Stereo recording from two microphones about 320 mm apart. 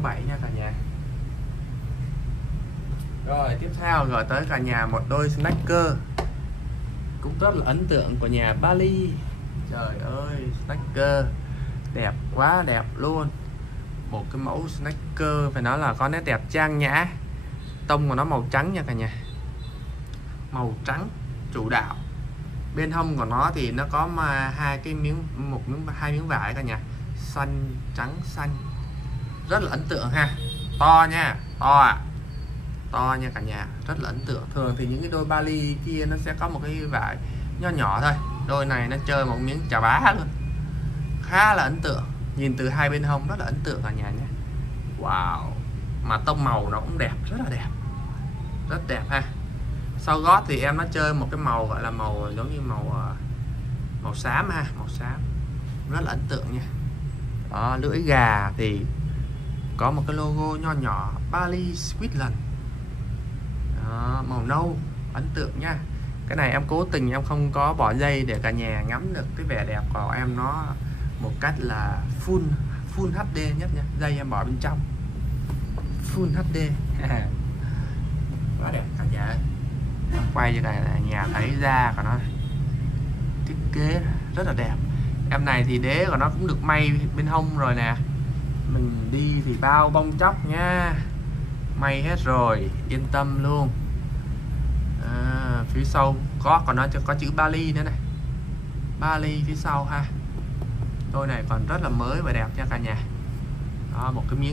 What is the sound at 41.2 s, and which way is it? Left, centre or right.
Speech, centre.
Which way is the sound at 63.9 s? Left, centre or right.
Centre.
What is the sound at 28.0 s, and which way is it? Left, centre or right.
Speech, centre.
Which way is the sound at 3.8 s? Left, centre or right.
Centre.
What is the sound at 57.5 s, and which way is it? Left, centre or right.
Speech, centre.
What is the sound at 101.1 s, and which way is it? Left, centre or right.
Speech, centre.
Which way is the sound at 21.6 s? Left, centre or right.
Centre.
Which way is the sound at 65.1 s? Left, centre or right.
Centre.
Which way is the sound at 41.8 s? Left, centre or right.
Centre.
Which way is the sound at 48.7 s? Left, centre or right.
Centre.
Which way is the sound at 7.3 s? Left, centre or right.
Centre.